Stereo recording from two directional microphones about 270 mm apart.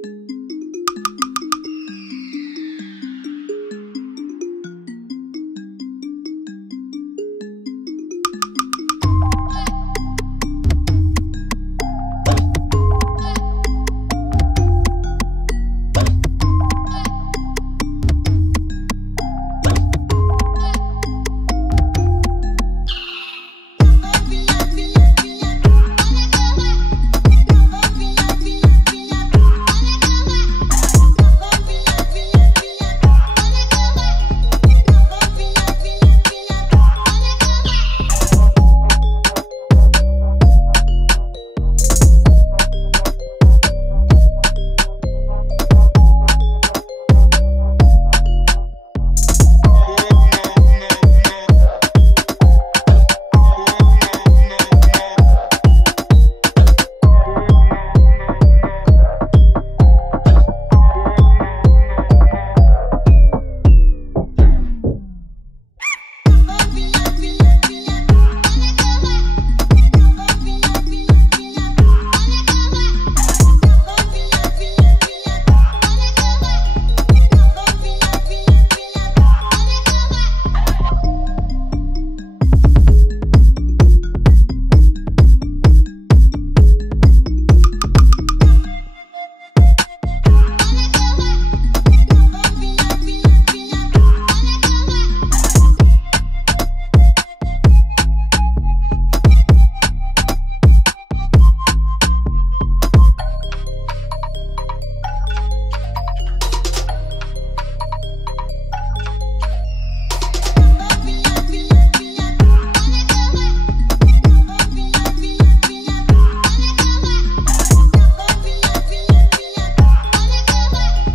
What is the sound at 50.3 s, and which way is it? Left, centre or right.
Music, left.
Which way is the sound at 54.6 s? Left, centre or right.
Left.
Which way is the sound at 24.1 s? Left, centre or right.
Left.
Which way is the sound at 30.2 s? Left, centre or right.
Centre.